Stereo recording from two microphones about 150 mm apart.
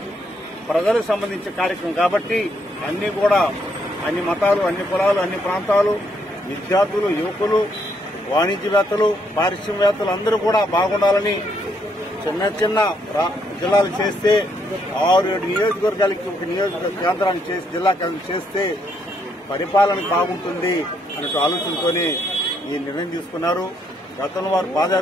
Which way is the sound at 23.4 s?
25° left (ahead or behind).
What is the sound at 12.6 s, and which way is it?
Speech, 30° left (ahead or behind).